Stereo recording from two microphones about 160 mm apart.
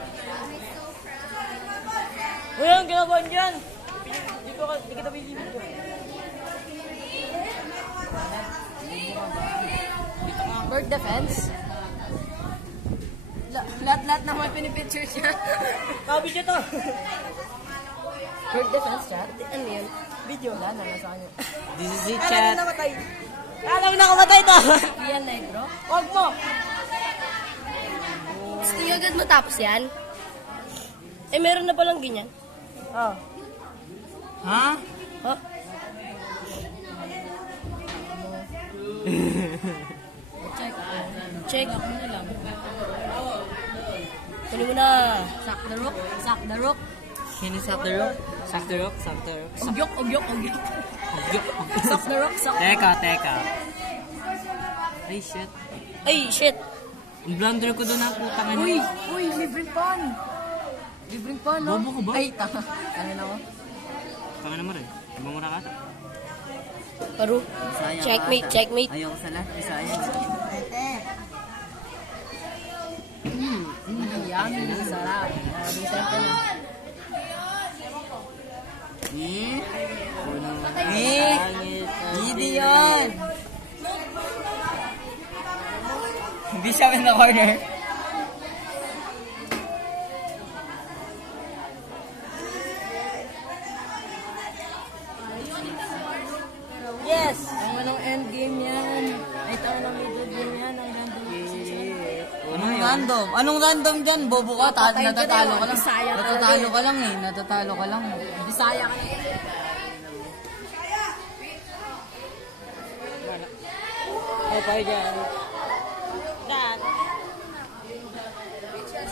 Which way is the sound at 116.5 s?
35° left (ahead or behind).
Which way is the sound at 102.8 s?
20° right (ahead or behind).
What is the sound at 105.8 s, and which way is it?
A woman's voice, 55° right (ahead or behind).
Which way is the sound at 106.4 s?
35° right (ahead or behind).